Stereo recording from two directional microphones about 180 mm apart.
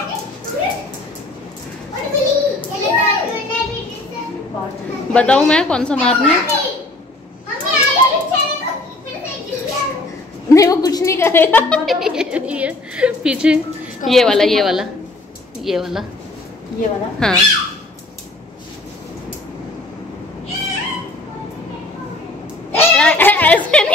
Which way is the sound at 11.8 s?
Centre (ahead or behind).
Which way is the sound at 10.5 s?
20° left (ahead or behind).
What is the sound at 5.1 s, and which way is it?
Speech, 5° left (ahead or behind).